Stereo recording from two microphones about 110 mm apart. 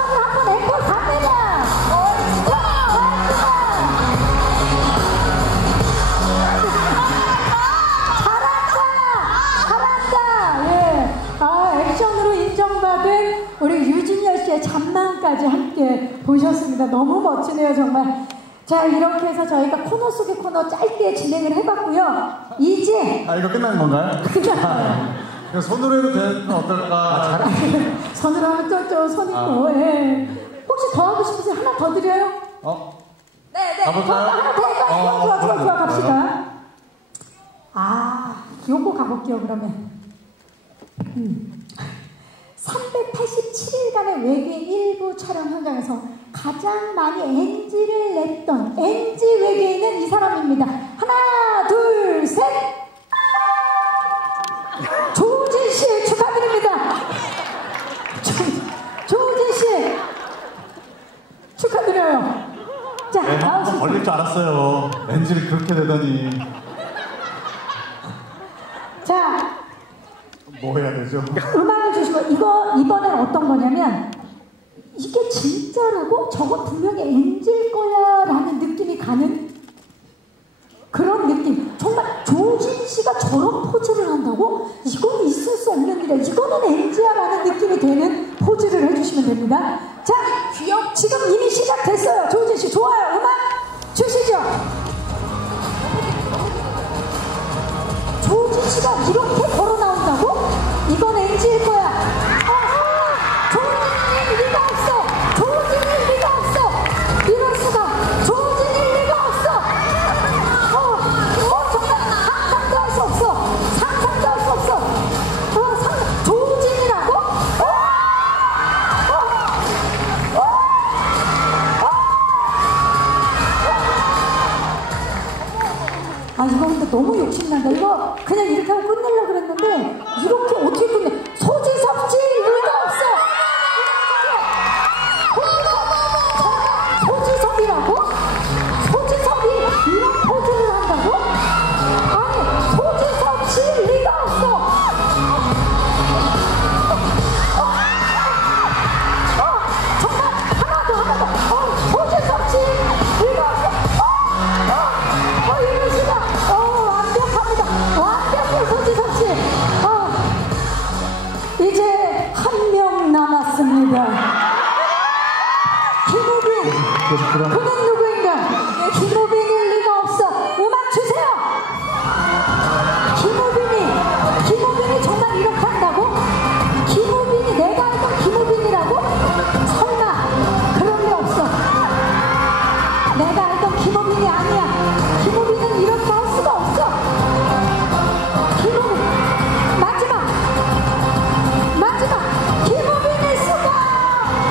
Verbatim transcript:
잠만까지 함께 보셨습니다. 너무 멋지네요, 정말. 자, 이렇게 해서 저희가 코너 속의 코너 짧게 진행을 해봤고요. 이제 아, 이거 끝나는 건가요? 끝나요. 손으로 해도 되면 어떨까? 아, 손으로 하면 또, 또 손 있고. 아. 예. 혹시 더 하고 싶으세요? 하나 더 드려요? 어? 네, 네. 가볼까요? 하나 더 할까요? 어, 좋아, 좋아, 좋아, 갑시다. 아, 요거 가볼게요, 그러면. 음. 삼백팔십칠 일간의 외계인 일부 촬영 현장에서 가장 많이 엔지를 냈던 엔지 외계인은 이 사람입니다. 하나, 둘, 셋! 조우진 씨 축하드립니다. 조, 조우진 씨 축하드려요. 자, 네, 한번 걸릴 줄 알았어요. 엔지를 그렇게 내더니. 자, 뭐 해야 되죠? 음악을 주시고, 이거 이번엔 어떤 거냐면, 이게 진짜라고? 저건 분명히 엔지일 거야 라는 느낌이 가는 그런 느낌. 정말 조진 씨가 저런 포즈를 한다고? 이건 있을 수 없는 일이야. 이거는 엔지야 라는 느낌이 되는 포즈를 해주시면 됩니다. 자, 귀엽. 지금 이미 시작됐어요. 조진 씨 좋아요. 음악 주시죠. 조진 씨가 이렇게 걸어 나온다고? 이건 엔지일 거야. 아하! 조진님 리가 없어. 조진님 리가 없어. 이럴 수가. 조진님 리가 없어. 어, 어 정말 상상도 할 수 없어. 상상도 할 수 없어. 어, 상, 조진이라고? 어? 어? 어? 어? 아, 이거 근데 너무 욕심난다. 이거 그냥 이렇게 하고 끝내려고 그랬는데 이렇게 어떻게 끝내? 소지섭씨 리가 없어. 소지섭이라고? 소지섭이 이런 포즈를 한다고? 아니, 소지섭씨 리가 없어. 어, 어, 정말 하나 더 하나 더. 어, 소지섭씨 리가 없어. 어, 어, 어, 이런 시간. 어, 완벽합니다. 완벽해, 소지섭씨. 어, 이제 한 명 남았습니다. 김우빈. 그는 누구인가? 김우빈일 리가 없어. 음악 주세요. 김우빈이 김우빈이 정말 이렇게 한다고? 김우빈이 내가 알던 김우빈이라고? 설마 그런 게 없어. 내가 알던 김우빈이 아니야. 김우빈은 이렇게 할 수가 없어. 김우빈 마지막 마지막 김우빈일 수가.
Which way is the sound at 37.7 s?
40° right (ahead or behind).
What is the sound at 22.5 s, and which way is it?
A man's voice, 40° right (ahead or behind).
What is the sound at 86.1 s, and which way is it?
A woman's voice, 55° right (ahead or behind).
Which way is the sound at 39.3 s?
35° right (ahead or behind).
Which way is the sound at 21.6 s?
40° right (ahead or behind).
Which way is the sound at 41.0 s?
40° right (ahead or behind).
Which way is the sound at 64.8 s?
40° right (ahead or behind).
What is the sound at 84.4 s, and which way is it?
Speech, 35° right (ahead or behind).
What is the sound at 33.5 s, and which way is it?
Speech, 45° right (ahead or behind).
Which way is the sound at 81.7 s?
35° right (ahead or behind).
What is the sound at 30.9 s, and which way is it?
A man's voice, 40° right (ahead or behind).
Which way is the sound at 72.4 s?
45° right (ahead or behind).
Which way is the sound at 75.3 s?
45° right (ahead or behind).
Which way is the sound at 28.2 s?
45° right (ahead or behind).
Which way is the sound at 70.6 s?
50° right (ahead or behind).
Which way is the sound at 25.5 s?
40° right (ahead or behind).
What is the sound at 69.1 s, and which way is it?
A woman's voice, 45° right (ahead or behind).